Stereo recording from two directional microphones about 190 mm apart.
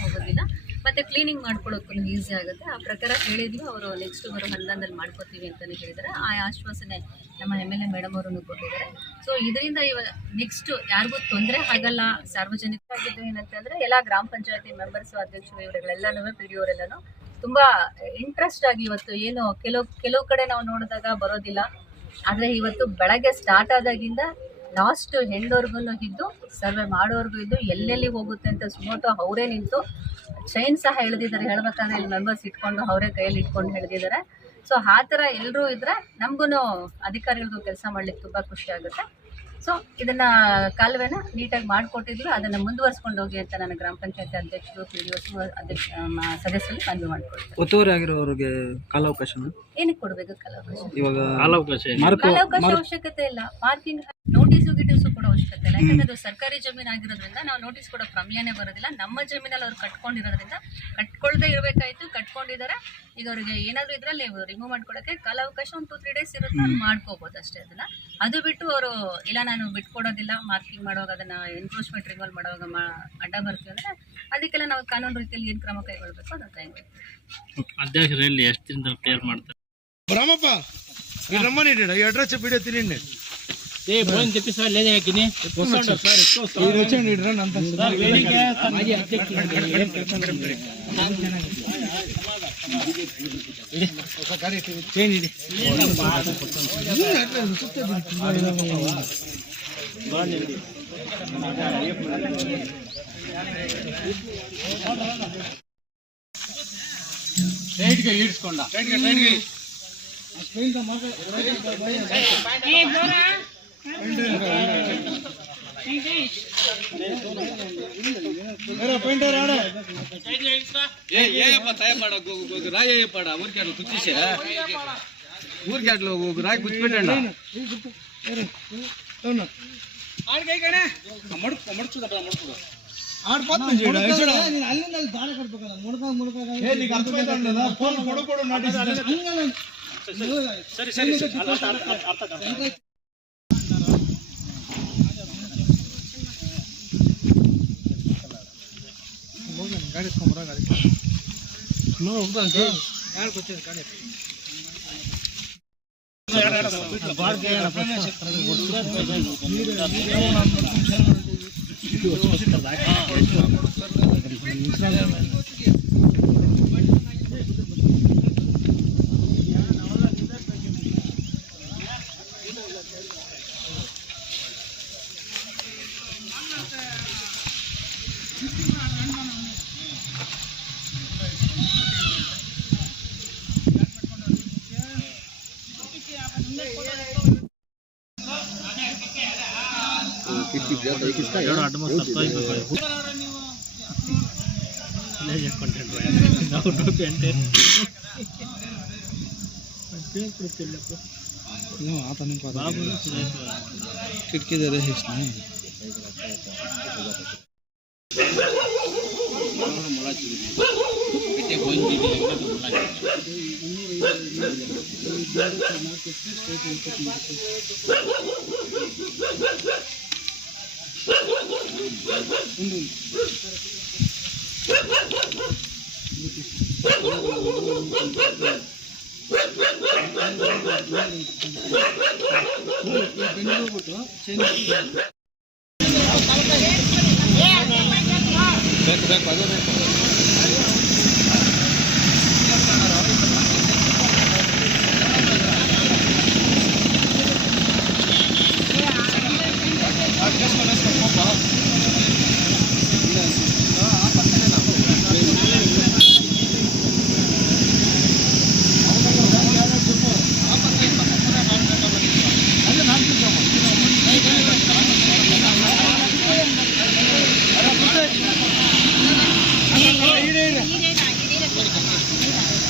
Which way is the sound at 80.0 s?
50° left (ahead or behind).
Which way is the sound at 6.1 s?
10° left (ahead or behind).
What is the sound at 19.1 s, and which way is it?
Speech, 15° left (ahead or behind).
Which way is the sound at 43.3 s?
15° left (ahead or behind).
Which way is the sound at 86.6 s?
40° right (ahead or behind).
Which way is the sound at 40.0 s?
10° left (ahead or behind).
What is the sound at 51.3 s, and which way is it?
Speech, 25° left (ahead or behind).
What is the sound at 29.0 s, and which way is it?
A woman's voice, 10° left (ahead or behind).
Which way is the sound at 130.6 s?
60° left (ahead or behind).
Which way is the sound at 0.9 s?
15° left (ahead or behind).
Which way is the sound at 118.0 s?
40° left (ahead or behind).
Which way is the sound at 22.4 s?
15° left (ahead or behind).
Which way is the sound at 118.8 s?
35° right (ahead or behind).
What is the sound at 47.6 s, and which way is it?
Speech, 60° left (ahead or behind).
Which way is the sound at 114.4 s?
40° right (ahead or behind).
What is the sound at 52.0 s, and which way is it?
Speech, 60° left (ahead or behind).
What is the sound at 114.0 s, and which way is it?
Speech, 55° right (ahead or behind).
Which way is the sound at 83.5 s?
Centre (ahead or behind).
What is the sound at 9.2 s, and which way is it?
Speech, 15° left (ahead or behind).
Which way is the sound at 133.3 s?
30° right (ahead or behind).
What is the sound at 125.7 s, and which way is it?
A man's voice, 20° left (ahead or behind).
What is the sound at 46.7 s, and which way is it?
Speech, 10° left (ahead or behind).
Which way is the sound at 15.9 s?
10° left (ahead or behind).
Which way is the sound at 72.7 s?
10° left (ahead or behind).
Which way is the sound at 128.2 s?
45° right (ahead or behind).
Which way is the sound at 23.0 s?
15° left (ahead or behind).